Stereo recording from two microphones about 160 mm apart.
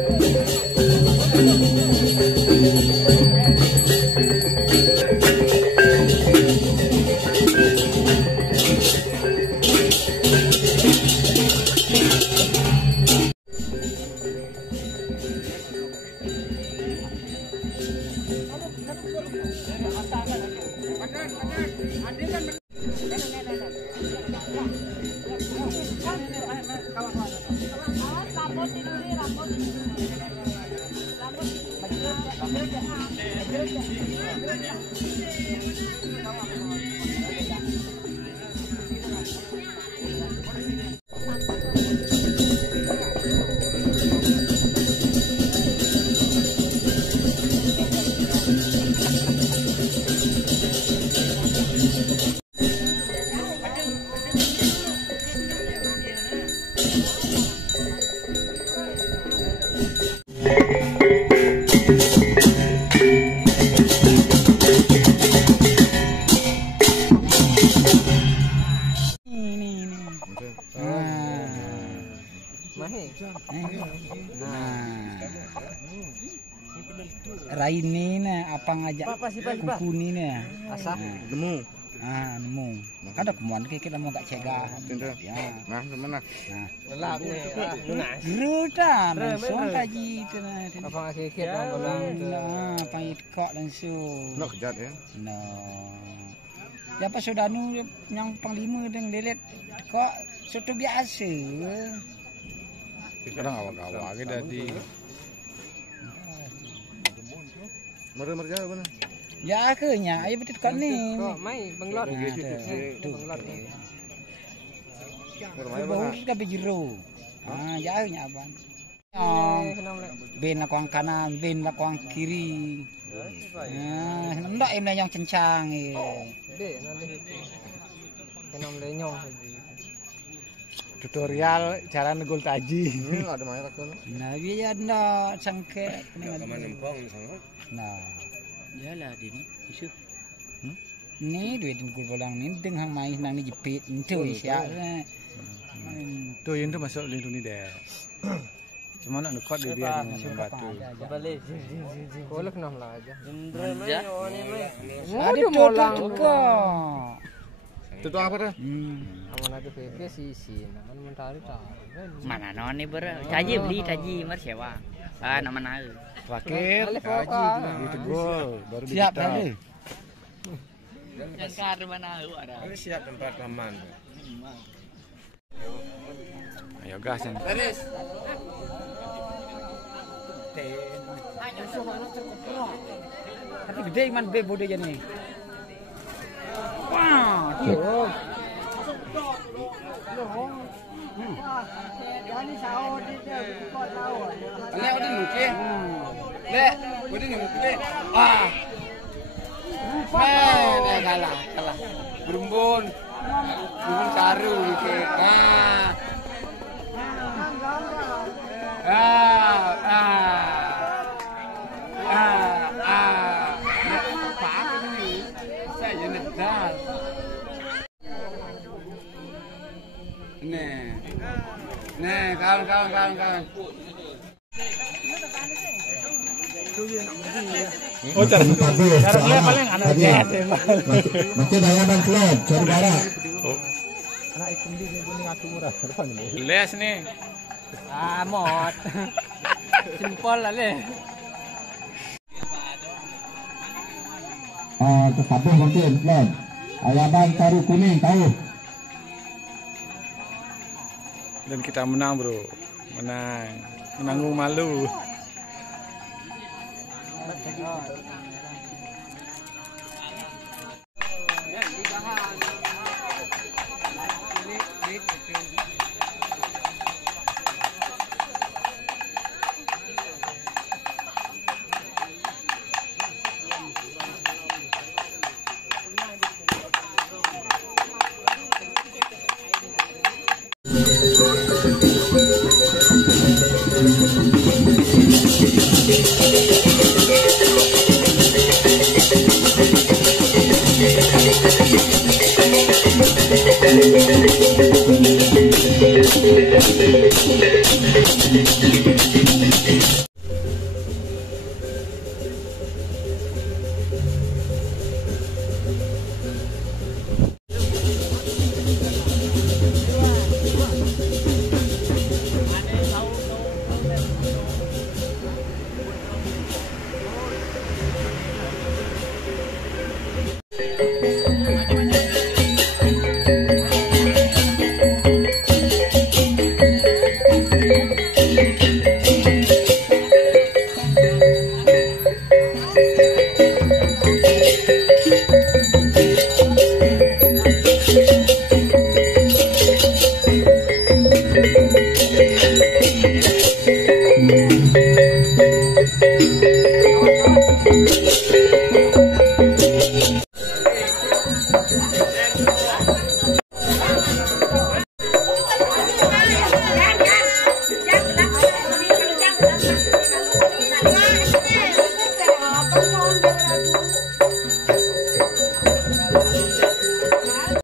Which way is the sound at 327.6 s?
55° right (ahead or behind).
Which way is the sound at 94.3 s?
35° right (ahead or behind).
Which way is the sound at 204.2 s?
60° right (ahead or behind).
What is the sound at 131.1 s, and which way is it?
Speech, 20° left (ahead or behind).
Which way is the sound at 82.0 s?
75° right (ahead or behind).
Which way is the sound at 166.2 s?
20° left (ahead or behind).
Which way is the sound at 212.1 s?
90° right.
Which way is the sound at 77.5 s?
90° right.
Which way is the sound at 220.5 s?
90° right.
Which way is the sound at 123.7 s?
90° right.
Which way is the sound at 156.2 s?
90° right.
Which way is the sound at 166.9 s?
30° left (ahead or behind).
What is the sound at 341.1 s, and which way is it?
Music, 65° right (ahead or behind).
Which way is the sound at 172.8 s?
90° right.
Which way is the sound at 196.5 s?
80° right.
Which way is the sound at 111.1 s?
15° left (ahead or behind).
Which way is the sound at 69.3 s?
90° right.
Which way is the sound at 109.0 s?
90° right.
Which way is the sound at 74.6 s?
90° right.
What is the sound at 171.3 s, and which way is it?
A man's voice, 55° right (ahead or behind).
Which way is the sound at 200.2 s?
65° right (ahead or behind).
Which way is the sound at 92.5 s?
80° right.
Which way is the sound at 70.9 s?
90° right.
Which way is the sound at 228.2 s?
45° right (ahead or behind).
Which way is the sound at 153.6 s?
5° right (ahead or behind).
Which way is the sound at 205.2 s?
90° right.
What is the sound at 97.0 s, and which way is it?
Speech, 90° right.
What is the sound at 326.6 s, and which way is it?
Music, 70° right (ahead or behind).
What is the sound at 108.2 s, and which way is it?
Speech, 25° right (ahead or behind).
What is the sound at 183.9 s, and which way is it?
Speech, 40° left (ahead or behind).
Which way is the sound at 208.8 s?
90° right.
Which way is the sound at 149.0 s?
15° left (ahead or behind).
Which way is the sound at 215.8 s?
90° right.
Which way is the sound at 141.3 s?
90° right.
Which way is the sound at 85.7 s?
35° right (ahead or behind).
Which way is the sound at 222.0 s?
90° right.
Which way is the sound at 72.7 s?
35° left (ahead or behind).